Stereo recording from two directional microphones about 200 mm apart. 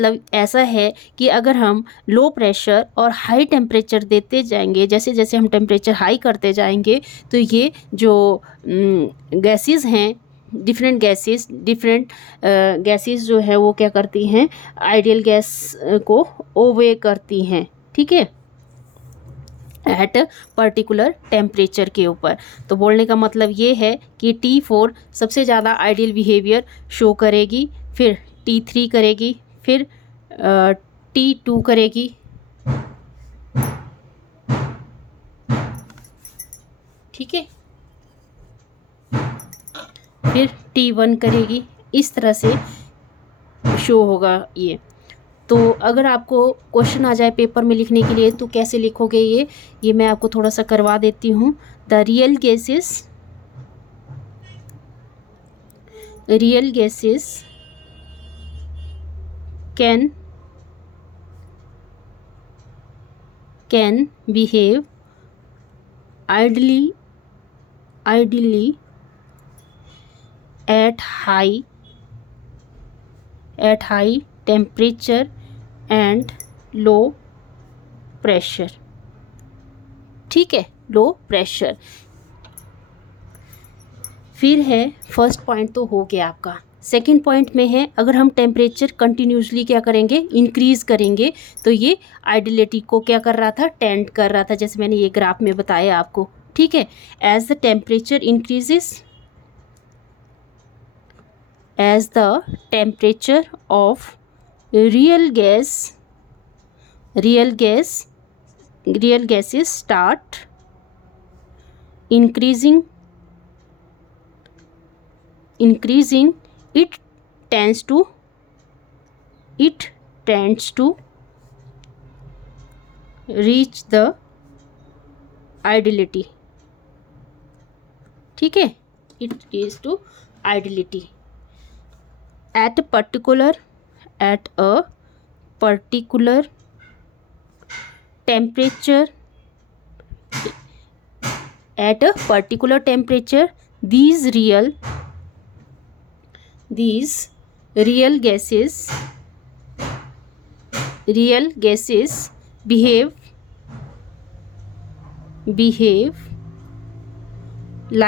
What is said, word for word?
मतलब ऐसा है कि अगर हम लो प्रेशर और हाई टेम्परेचर देते जाएंगे, जैसे जैसे हम टेम्परेचर हाई करते जाएंगे तो ये जो गैसेस हैं, डिफरेंट गैसेस डिफरेंट गैसेस जो है वो क्या करती हैं, आइडियल गैस को ओवे करती हैं, ठीक है, एट पर्टिकुलर टेम्परेचर के ऊपर। तो बोलने का मतलब ये है कि टी फोर सबसे ज़्यादा आइडियल बिहेवियर शो करेगी, फिर टी थ्री करेगी, फिर टी टू करेगी, ठीक है, फिर टी वन करेगी। इस तरह से शो होगा ये। तो अगर आपको क्वेश्चन आ जाए पेपर में लिखने के लिए तो कैसे लिखोगे ये ये मैं आपको थोड़ा सा करवा देती हूँ। The real gases real gases can can behave ideally ideally at high at high temperature and low pressure, ठीक है, लो प्रेशर। फिर है फर्स्ट पॉइंट तो हो गया आपका। सेकंड पॉइंट में है अगर हम टेम्परेचर कंटिन्यूसली क्या करेंगे, इंक्रीज़ करेंगे तो ये आइडियलिटी को क्या कर रहा था, टेंड कर रहा था, जैसे मैंने ये ग्राफ में बताया आपको, ठीक है। As the temperature increases as the temperature of real gas real gas real gases start increasing increasing it tends to it tends to reach the ideality, ठीक है, it is to ideality at a particular at a particular temperature at a particular temperature these real these real gases real gases behave behave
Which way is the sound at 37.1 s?
35° left (ahead or behind).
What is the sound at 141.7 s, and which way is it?
Speech, 40° left (ahead or behind).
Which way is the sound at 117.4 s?
55° left (ahead or behind).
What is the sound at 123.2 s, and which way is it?
Speech, 55° left (ahead or behind).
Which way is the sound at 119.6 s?
55° left (ahead or behind).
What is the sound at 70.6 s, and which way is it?
Speech, 55° left (ahead or behind).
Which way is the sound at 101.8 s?
50° left (ahead or behind).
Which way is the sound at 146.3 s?
30° left (ahead or behind).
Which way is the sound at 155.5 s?
50° left (ahead or behind).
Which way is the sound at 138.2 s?
50° left (ahead or behind).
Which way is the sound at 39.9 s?
50° left (ahead or behind).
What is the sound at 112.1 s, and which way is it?
A woman's voice, 55° left (ahead or behind).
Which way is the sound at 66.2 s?
55° left (ahead or behind).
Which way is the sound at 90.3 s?
50° left (ahead or behind).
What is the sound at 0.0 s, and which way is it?
A woman's voice, 50° left (ahead or behind).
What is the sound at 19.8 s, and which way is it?
A woman's voice, 55° left (ahead or behind).